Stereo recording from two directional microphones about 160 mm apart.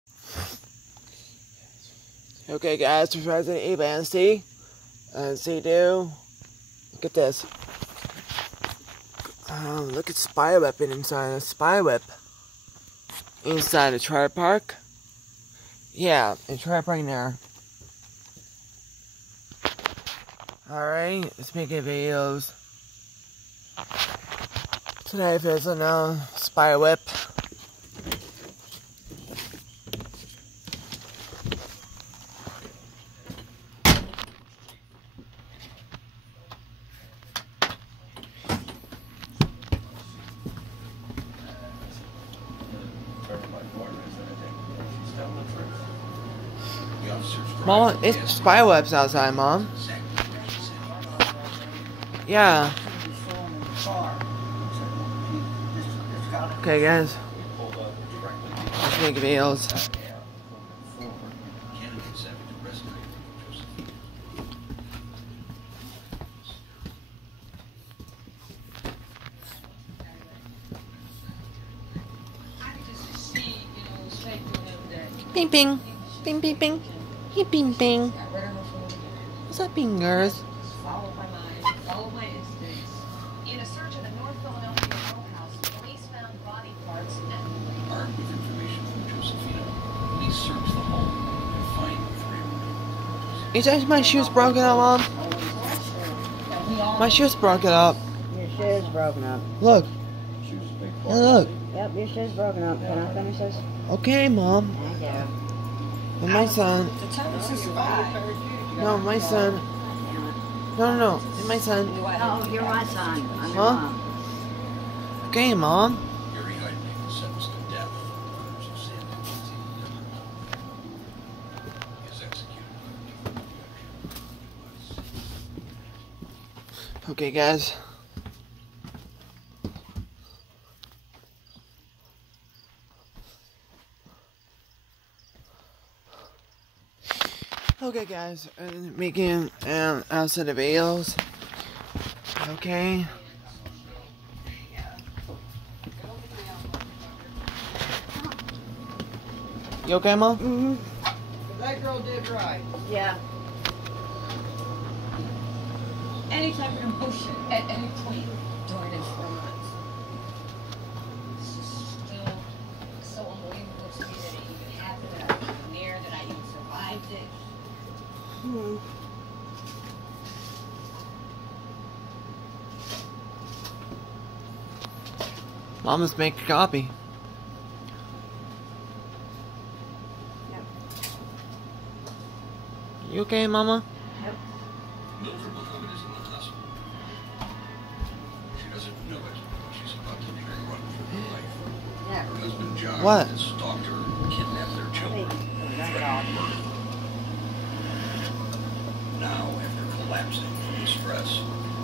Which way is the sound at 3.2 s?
25° right (ahead or behind).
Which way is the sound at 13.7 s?
Centre (ahead or behind).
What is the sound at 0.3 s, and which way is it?
Sneeze, centre (ahead or behind).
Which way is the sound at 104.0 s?
65° right (ahead or behind).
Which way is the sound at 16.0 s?
5° right (ahead or behind).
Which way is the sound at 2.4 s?
10° right (ahead or behind).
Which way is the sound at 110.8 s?
10° left (ahead or behind).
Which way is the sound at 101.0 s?
60° right (ahead or behind).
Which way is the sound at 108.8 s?
15° left (ahead or behind).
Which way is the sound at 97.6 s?
5° right (ahead or behind).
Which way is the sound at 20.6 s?
20° right (ahead or behind).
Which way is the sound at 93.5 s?
Centre (ahead or behind).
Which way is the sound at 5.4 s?
25° right (ahead or behind).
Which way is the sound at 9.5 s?
15° left (ahead or behind).